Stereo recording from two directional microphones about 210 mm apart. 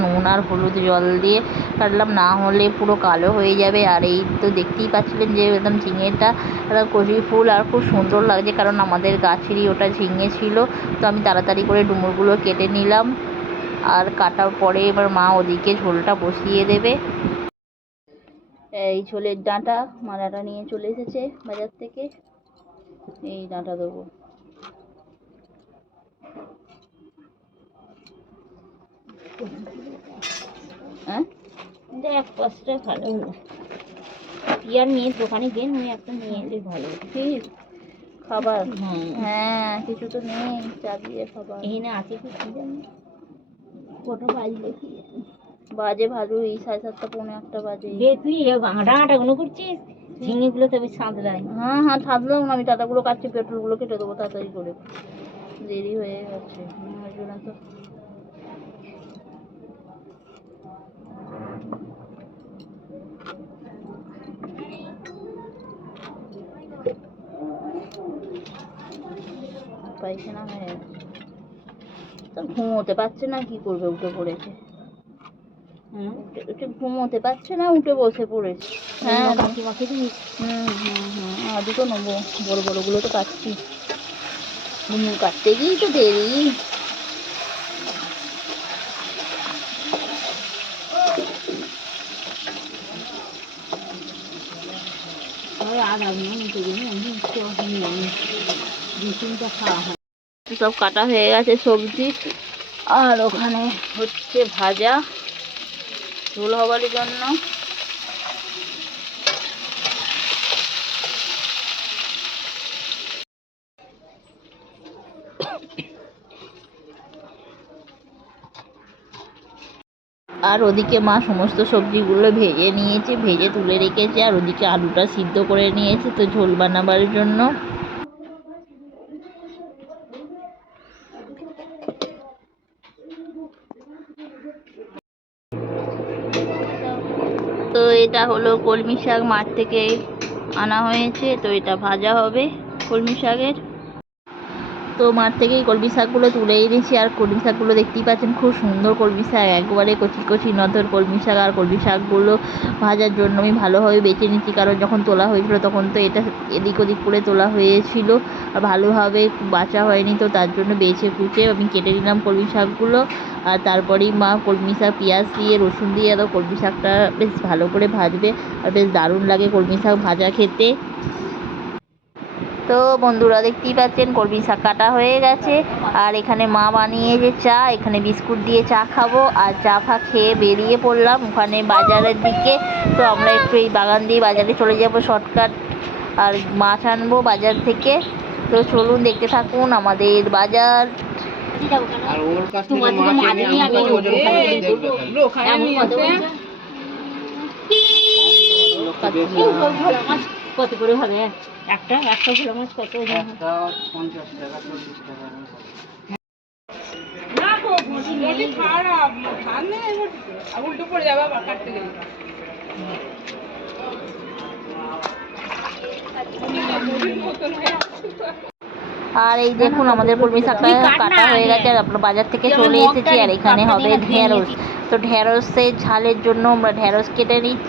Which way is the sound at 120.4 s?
20° right (ahead or behind).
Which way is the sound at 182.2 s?
10° right (ahead or behind).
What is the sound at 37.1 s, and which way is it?
Speech, 10° left (ahead or behind).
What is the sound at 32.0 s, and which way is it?
A woman's voice, 30° right (ahead or behind).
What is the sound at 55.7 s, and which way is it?
A woman's voice, 10° left (ahead or behind).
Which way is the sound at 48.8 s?
25° right (ahead or behind).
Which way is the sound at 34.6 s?
30° right (ahead or behind).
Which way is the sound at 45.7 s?
10° left (ahead or behind).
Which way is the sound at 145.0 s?
15° right (ahead or behind).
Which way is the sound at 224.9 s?
15° right (ahead or behind).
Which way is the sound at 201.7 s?
40° left (ahead or behind).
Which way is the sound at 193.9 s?
45° right (ahead or behind).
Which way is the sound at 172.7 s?
15° right (ahead or behind).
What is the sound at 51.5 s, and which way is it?
A woman's voice, 10° left (ahead or behind).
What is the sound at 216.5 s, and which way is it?
Speech, 10° right (ahead or behind).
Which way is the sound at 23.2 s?
10° left (ahead or behind).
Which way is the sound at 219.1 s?
20° right (ahead or behind).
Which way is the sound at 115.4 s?
5° right (ahead or behind).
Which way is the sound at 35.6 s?
60° right (ahead or behind).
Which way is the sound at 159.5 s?
15° right (ahead or behind).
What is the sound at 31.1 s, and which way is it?
Speech, 10° left (ahead or behind).